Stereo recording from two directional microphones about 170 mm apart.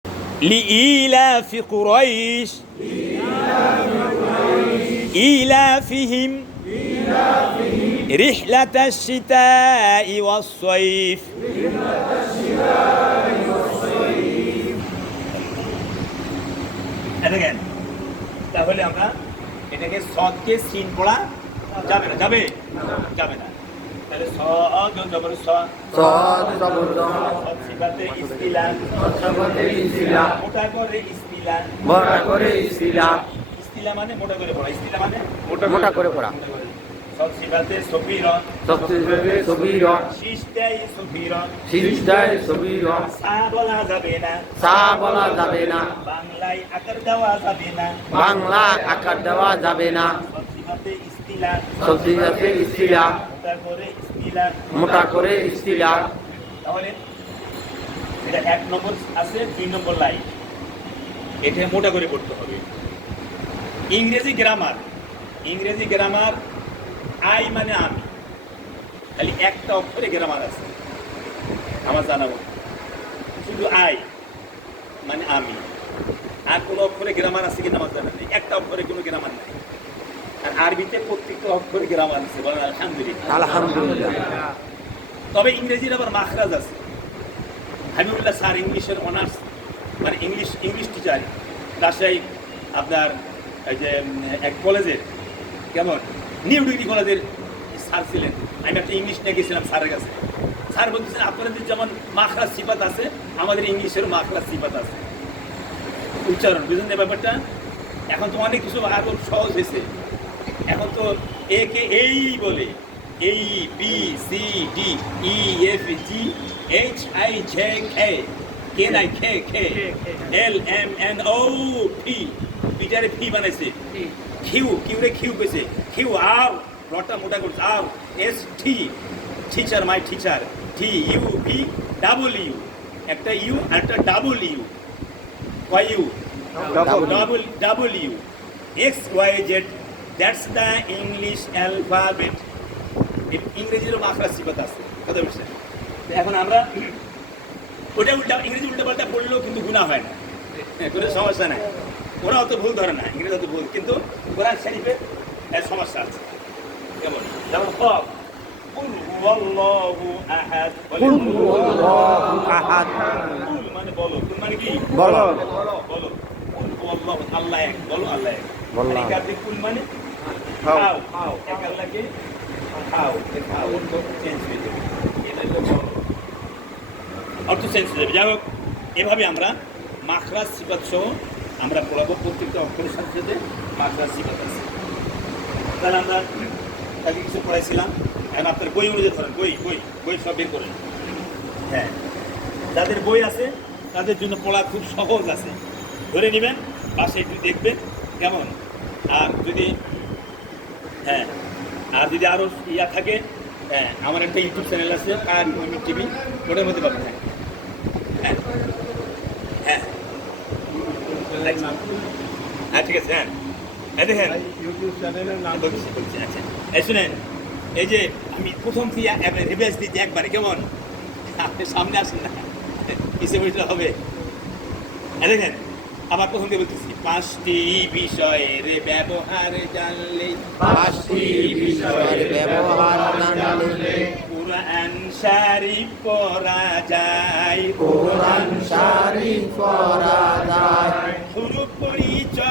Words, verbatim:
لإيلاف قريش إيلافهم رحلة الشتاء والصيف দেখেন তাহলে আমরা এটাকে সদকে সিন পড়া যাবে না যাবে যাবে না তাহলে সদ জবর সদ সদ জবর সদ সিফাতে ইস্তিলা সিফাতে ইস্তিলা মোটা করে ইস্তিলা মোটা করে ইস্তিলা ইস্তিলা মানে মোটা করে পড়া ইস্তিলা মানে মোটা মোটা করে পড়া সদ সিফাতে সবিরা সদ সিফাতে সবিরা শিশতাই সবিরা শিশতাই সবিরা সা বলা যাবে না সা বলা যাবে না বাংলায় আকার দেওয়া যাবে না বাংলা আকার দেওয়া যাবে না সদ সিফাতে ইস্তিলা সদ সিফাতে ইস্তিলা মোটা করে ইস্তিলা মোটা করে ইস্তিলা তাহলে এটা এক নম্বর আছে দুই নম্বর লাইন এটা মোটা করে পড়তে হবে ইংরেজি গ্রামার ইংরেজি গ্রামার আই মানে আমি খালি একটা অক্ষরে গ্রামার আছে আমার জানাবো শুধু আই মানে আমি আর কোনো অক্ষরে গ্রামার আছে কিনা আমার জানা নেই একটা অক্ষরে কোনো গ্রামার নেই আর আরবিতে প্রত্যেকটা অক্ষরে গ্রামার আছে বলেন আলহামদুলিল্লাহ আলহামদুলিল্লাহ তবে ইংরেজির আবার মাখরাজ আছে হাবিবুল্লাহ স্যার ইংলিশের অনার্স মানে ইংলিশ ইংলিশ টিচার রাজশাহী আপনার এই যে এক কলেজের কেমন নিউ ডিগ্রি কলেজের স্যার ছিলেন আমি একটা ইংলিশ নিয়ে গেছিলাম স্যারের কাছে স্যার বলতেছেন আপনাদের যেমন মাখরাজ সিফাত আছে আমাদের ইংলিশের মাখরাজ সিফাত আছে উচ্চারণ বুঝলেন না ব্যাপারটা এখন তো অনেক কিছু আরো সহজ হয়েছে এখন তো এ কে এই বলে এই B C D E F G H I J K কে নাই কে কে L M N O P পিটারে P বানাইছে কিউ কিউরে কিউ কইছে কিউ আর রটা মোটা করছে আর S T teacher my teacher T U B double you একটা ইউ আর একটা double you কয় U double double you x Y Z that's the English alphabet ইংরেজিরও মাখরাজ সিফাত আছে কথা বুঝছেন এখন আমরা ওটা উল্টা ইংরেজি উল্টা পাল্টা পড়লেও কিন্তু গুনাহ হয় না কোনো সমস্যা নাই ওরা অত ভুল ধরে না ইংরেজি অত ভুল কিন্তু কোরআন শরীফের সমস্যা আছে কেমন যেমন কফ কুল হুয়াল্লাহু আহাদ কুল হুয়াল্লাহু আহাদ কুল মানে বলো কুল মানে কি বলো বলো কুল হুয়াল্লাহু আল্লাহ এক বলো আল্লাহ এক বলো এই কুল মানে খাও খাও এক আল্লাহকে খাও খাও অর্থ চেঞ্জ হয়ে যাবে এটা হলো অর্থ চেঞ্জ হয়ে যাবে যাই হোক এভাবে আমরা মাখরাজ সিফাত সহ আমরা পড়াবো প্রত্যেকটা অক্ষরের সাথে সাথে মাখরাজ সিফাত আছে তাহলে আমরা কালকে কিছু পড়াইছিলাম এখন আপনার বই অনুযায়ী ধরেন বই বই বই সব বের করেন হ্যাঁ যাদের বই আছে তাদের জন্য পড়া খুব সহজ আছে ধরে নেবেন পাশে একটু দেখবেন কেমন আর যদি হ্যাঁ আর যদি আরও ইয়া থাকে হ্যাঁ আমার একটা ইউটিউব চ্যানেল আছে আর ইউনিট টিভি ওটার মধ্যে পাবেন হ্যাঁ হ্যাঁ হ্যাঁ ঠিক আছে হ্যাঁ হ্যাঁ দেখেন ইউটিউব চ্যানেলের নাম বলছি বলছি আচ্ছা এই শুনেন এই যে আমি প্রথম ফিয়া রিভাইজ দিচ্ছি একবারে কেমন আপনি সামনে আসেন না কিসে বলতে হবে হ্যাঁ দেখেন আবার প্রথম দিয়ে বলতেছি পাঁচটি বিষয়ের ব্যবহার জানলে পাঁচটি বিষয়ের ব্যবহার জানলে কুরআন শরীফ পড়া যায় কুরআন শরীফ পড়া যায় শুরু পরিচয়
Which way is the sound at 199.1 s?
40° left (ahead or behind).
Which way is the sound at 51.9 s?
5° left (ahead or behind).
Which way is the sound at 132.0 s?
25° left (ahead or behind).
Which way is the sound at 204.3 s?
25° left (ahead or behind).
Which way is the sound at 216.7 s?
55° left (ahead or behind).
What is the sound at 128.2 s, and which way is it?
Speech, 25° left (ahead or behind).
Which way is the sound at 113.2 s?
30° left (ahead or behind).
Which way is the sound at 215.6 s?
70° left (ahead or behind).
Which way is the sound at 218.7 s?
45° left (ahead or behind).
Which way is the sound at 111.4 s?
30° left (ahead or behind).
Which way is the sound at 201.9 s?
40° left (ahead or behind).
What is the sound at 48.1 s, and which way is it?
A man's voice, 5° left (ahead or behind).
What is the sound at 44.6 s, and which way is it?
A man's voice, 5° left (ahead or behind).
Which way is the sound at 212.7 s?
75° left (ahead or behind).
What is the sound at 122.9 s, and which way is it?
Speech, 35° left (ahead or behind).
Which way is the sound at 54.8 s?
5° left (ahead or behind).